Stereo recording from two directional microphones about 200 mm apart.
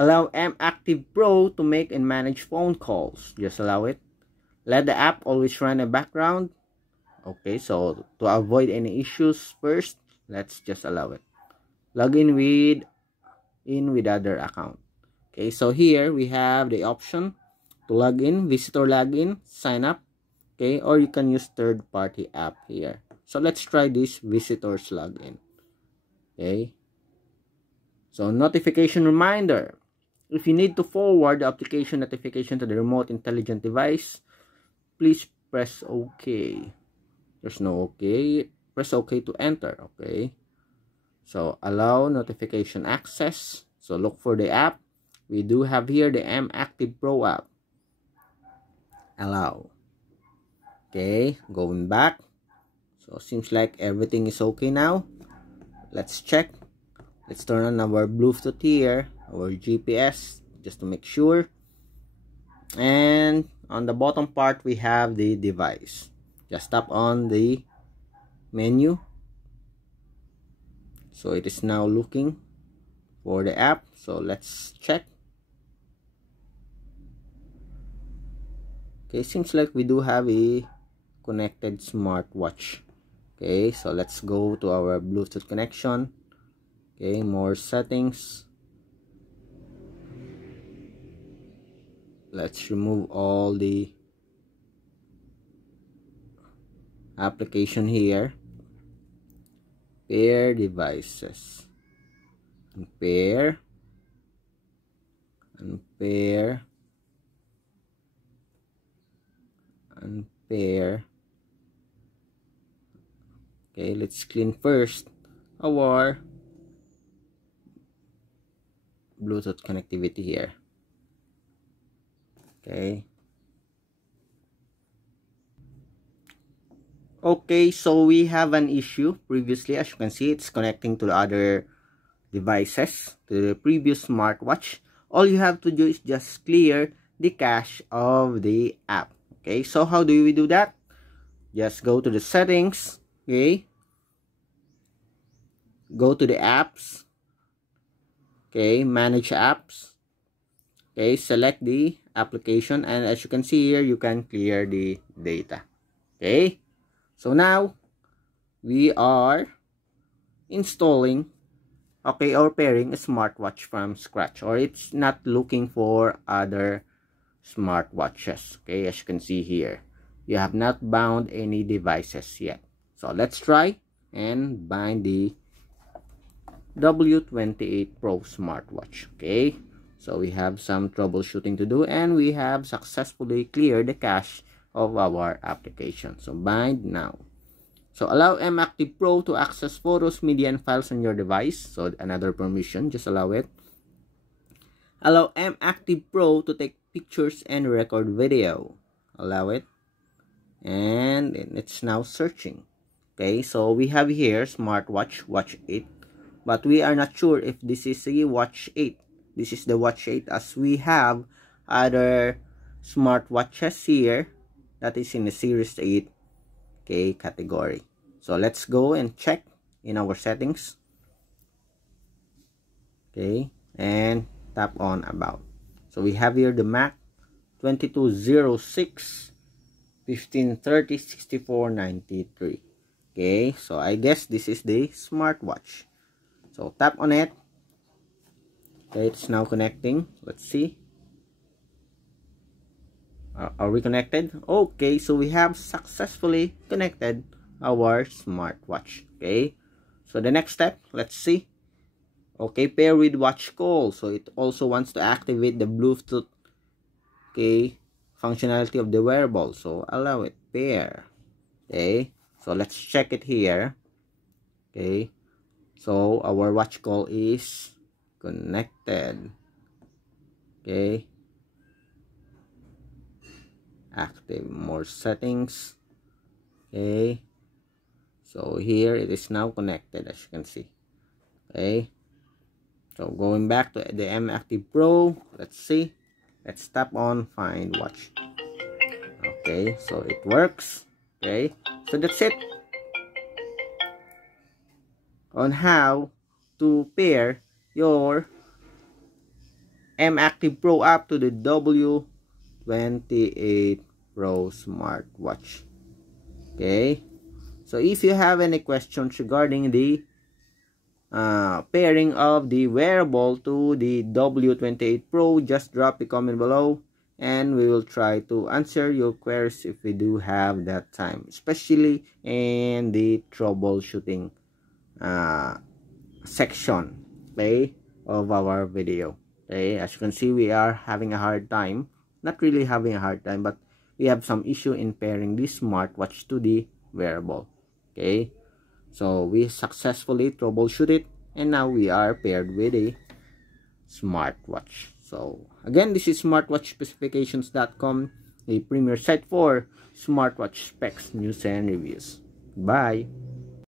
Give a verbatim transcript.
Allow mActive Pro to make and manage phone calls. Just allow it. Let the app always run in the background. Okay, so to avoid any issues first, let's just allow it. Log in with in with other account. Okay, so here we have the option to log in, visitor login, sign up. Okay, or you can use third-party app here. So let's try this visitors login. Okay. So notification reminder. If you need to forward the application notification to the remote intelligent device, please press OK. There's no OK. Press OK to enter. Okay. So allow notification access. So look for the app. We do have here the mActive Pro app. Allow. Okay. Going back. So seems like everything is okay now. Let's check. Let's turn on our Bluetooth here, our G P S, just to make sure. And on the bottom part, we have the device. Just tap on the menu. So it is now looking for the app. So let's check. Okay, seems like we do have a connected smartwatch. Okay, so let's go to our Bluetooth connection. Okay, more settings. Let's remove all the application here. Pair devices. Pair. Unpair. Unpair. Okay, let's clean first our Bluetooth connectivity here. Okay. Okay, so we have an issue previously. As you can see, it's connecting to the other devices, to the previous smartwatch. All you have to do is just clear the cache of the app. Okay, so how do we do that? Just go to the settings. Okay. Go to the apps. Okay, manage apps. Okay, select the application, and as you can see here, you can clear the data. Okay, so now we are installing, okay, or pairing a smartwatch from scratch, or it's not looking for other smartwatches. Okay, as you can see here, you have not bound any devices yet. So let's try and bind the W twenty-eight Pro smartwatch. Okay, so we have some troubleshooting to do, and we have successfully cleared the cache of our application. So bind now. So allow mActive Pro to access photos, media, and files on your device. So another permission, just allow it. Allow M Active Pro to take pictures and record video. Allow it. And it's now searching. Okay, so we have here smartwatch, Watch eight. But we are not sure if this is a Watch eight. This is the Watch eight, as we have other smartwatches here that is in the Series eight okay, category. So let's go and check in our settings. Okay, and tap on About. So we have here the Mac twenty-two oh six, fifteen thirty, sixty-four ninety-three. Okay, so I guess this is the smartwatch. So tap on it. Okay, it's now connecting. Let's see. Uh, are we connected? Okay, so we have successfully connected our smartwatch. Okay, so the next step, let's see. Okay, pair with watch call. So it also wants to activate the Bluetooth okay functionality of the wearable. So allow it, pair. Okay, so let's check it here. Okay, so our watch call is connected. Okay, active, more settings. Okay, so here it is now connected, as you can see. Okay, so going back to the M Active Pro, let's see. Let's tap on Find Watch. Okay, so it works. Okay, so that's it on how to pair your M Active Pro app to the W twenty-eight Pro smartwatch. Okay, so if you have any questions regarding the uh, pairing of the wearable to the W twenty-eight Pro, just drop a comment below and we will try to answer your queries if we do have that time, especially in the troubleshooting uh, section okay, of our video. Okay, as you can see, we are having a hard time. Not really having a hard time, but we have some issue in pairing this smartwatch to the wearable. Okay, so we successfully troubleshoot it, and now we are paired with a smartwatch. So again, this is smartwatch specifications dot com, a premier site for smartwatch specs, news and reviews. Bye.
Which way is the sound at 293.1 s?
35° left (ahead or behind).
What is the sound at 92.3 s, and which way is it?
Speech, 25° left (ahead or behind).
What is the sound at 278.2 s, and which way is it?
Speech, 25° left (ahead or behind).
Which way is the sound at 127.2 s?
Centre (ahead or behind).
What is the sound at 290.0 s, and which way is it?
Speech, 35° left (ahead or behind).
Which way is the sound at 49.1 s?
20° left (ahead or behind).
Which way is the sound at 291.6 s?
25° left (ahead or behind).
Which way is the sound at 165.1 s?
15° left (ahead or behind).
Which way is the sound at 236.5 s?
15° left (ahead or behind).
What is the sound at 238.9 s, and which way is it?
Speech, 25° left (ahead or behind).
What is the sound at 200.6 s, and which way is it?
Speech, 25° left (ahead or behind).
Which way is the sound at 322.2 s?
5° left (ahead or behind).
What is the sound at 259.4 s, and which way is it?
Speech, 25° left (ahead or behind).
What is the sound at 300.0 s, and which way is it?
Speech, 5° right (ahead or behind).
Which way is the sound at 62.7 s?
25° left (ahead or behind).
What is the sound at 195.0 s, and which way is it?
Speech, 25° left (ahead or behind).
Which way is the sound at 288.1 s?
35° left (ahead or behind).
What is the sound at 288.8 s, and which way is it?
Music, 25° left (ahead or behind).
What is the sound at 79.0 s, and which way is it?
Speech, 20° left (ahead or behind).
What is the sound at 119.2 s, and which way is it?
Speech, 25° left (ahead or behind).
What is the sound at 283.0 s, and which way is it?
Speech, 30° left (ahead or behind).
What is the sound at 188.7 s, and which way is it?
Speech, 25° left (ahead or behind).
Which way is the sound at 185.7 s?
20° left (ahead or behind).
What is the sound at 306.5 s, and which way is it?
Speech, 15° left (ahead or behind).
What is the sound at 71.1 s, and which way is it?
Speech, 25° left (ahead or behind).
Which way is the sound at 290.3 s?
10° left (ahead or behind).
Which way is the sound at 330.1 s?
15° left (ahead or behind).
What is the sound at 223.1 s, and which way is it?
Speech, 15° left (ahead or behind).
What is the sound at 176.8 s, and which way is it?
Speech, 10° left (ahead or behind).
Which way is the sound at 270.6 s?
25° left (ahead or behind).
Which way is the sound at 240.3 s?
10° left (ahead or behind).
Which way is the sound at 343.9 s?
Centre (ahead or behind).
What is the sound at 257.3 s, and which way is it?
Speech, 20° left (ahead or behind).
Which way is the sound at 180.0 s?
20° left (ahead or behind).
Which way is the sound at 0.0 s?
10° left (ahead or behind).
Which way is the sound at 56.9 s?
20° left (ahead or behind).